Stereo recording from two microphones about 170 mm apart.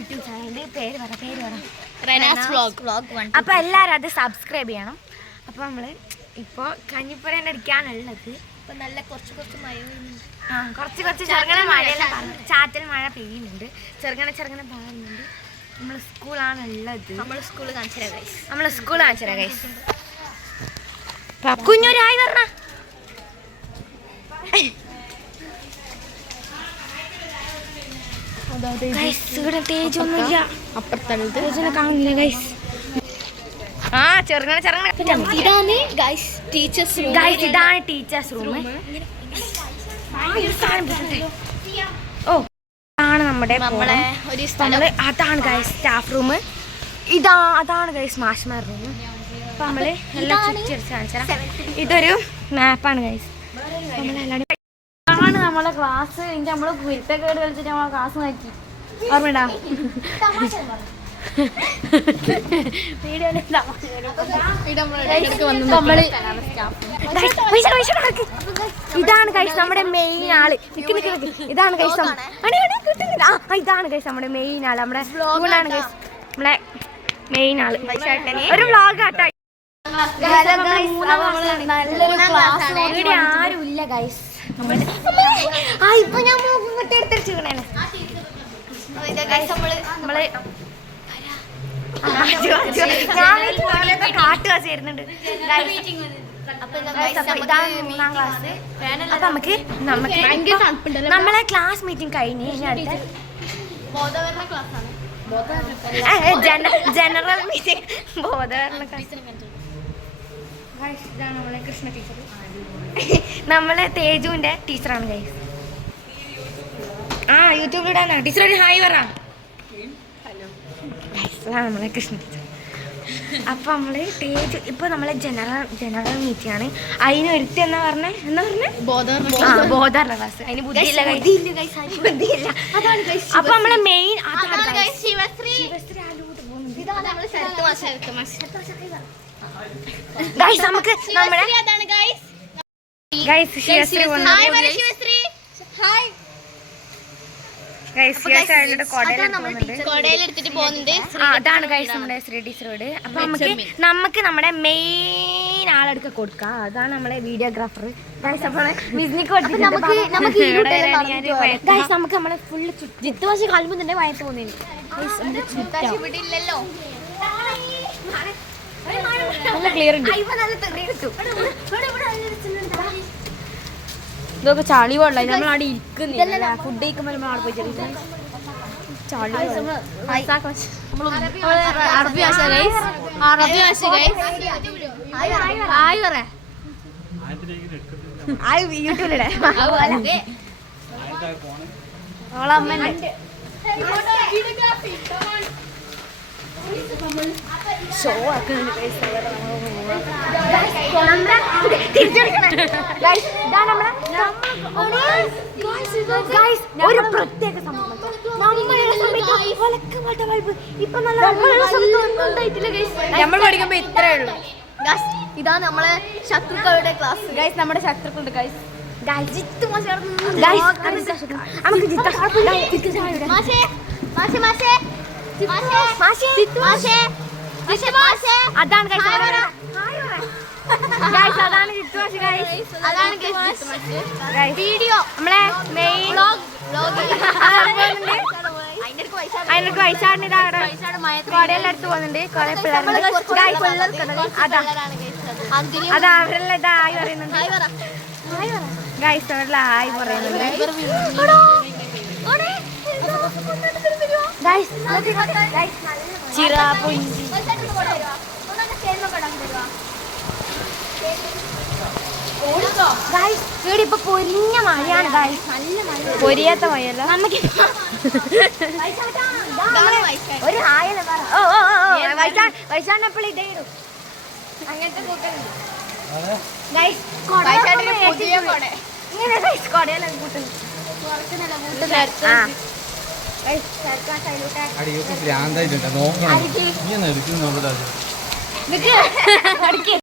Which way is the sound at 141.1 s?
5° right (ahead or behind).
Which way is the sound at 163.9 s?
15° right (ahead or behind).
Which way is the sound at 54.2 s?
Centre (ahead or behind).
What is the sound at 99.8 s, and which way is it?
A woman's voice, centre (ahead or behind).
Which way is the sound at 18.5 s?
20° right (ahead or behind).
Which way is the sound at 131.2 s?
35° left (ahead or behind).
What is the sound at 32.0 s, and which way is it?
A woman's voice, 50° right (ahead or behind).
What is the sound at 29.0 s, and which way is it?
A woman's voice, 10° right (ahead or behind).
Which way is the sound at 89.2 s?
10° right (ahead or behind).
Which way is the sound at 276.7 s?
35° right (ahead or behind).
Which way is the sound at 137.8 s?
45° right (ahead or behind).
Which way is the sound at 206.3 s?
20° left (ahead or behind).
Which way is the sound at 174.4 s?
5° left (ahead or behind).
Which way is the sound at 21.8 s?
Centre (ahead or behind).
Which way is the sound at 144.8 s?
35° right (ahead or behind).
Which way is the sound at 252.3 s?
25° right (ahead or behind).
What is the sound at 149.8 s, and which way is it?
A woman's voice, 40° right (ahead or behind).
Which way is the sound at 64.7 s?
25° left (ahead or behind).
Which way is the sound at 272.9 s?
30° right (ahead or behind).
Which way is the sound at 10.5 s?
10° right (ahead or behind).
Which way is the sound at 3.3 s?
15° right (ahead or behind).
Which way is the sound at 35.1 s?
45° right (ahead or behind).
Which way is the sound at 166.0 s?
Centre (ahead or behind).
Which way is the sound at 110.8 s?
45° left (ahead or behind).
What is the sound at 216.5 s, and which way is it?
A woman's voice, 10° left (ahead or behind).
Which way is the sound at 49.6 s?
5° right (ahead or behind).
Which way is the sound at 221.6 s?
15° right (ahead or behind).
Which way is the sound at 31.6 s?
20° right (ahead or behind).